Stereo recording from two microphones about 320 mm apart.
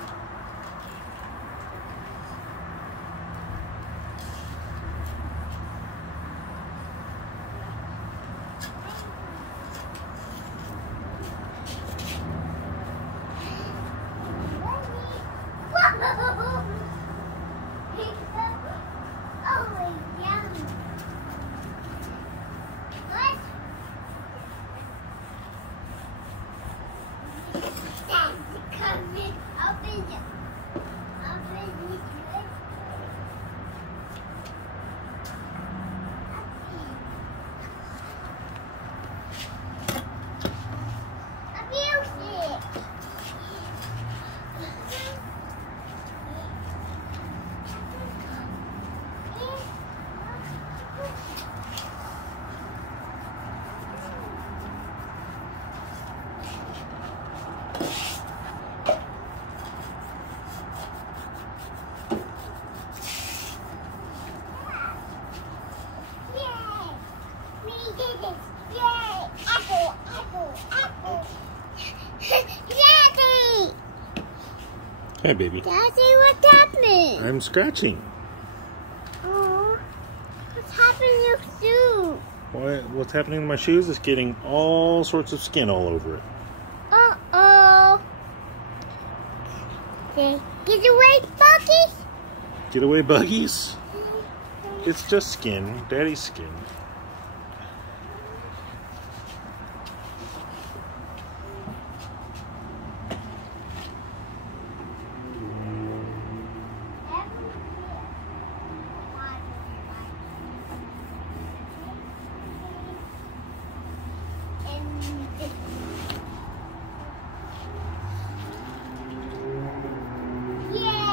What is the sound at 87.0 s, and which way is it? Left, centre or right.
Child singing, right.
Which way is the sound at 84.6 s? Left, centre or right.
Right.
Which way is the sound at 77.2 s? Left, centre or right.
Centre.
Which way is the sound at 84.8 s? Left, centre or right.
Centre.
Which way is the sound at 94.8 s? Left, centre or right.
Centre.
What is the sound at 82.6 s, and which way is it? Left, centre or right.
Speech, centre.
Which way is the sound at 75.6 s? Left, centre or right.
Right.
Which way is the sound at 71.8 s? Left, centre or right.
Centre.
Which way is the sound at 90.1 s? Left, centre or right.
Right.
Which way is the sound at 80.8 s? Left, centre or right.
Right.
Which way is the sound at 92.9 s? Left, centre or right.
Centre.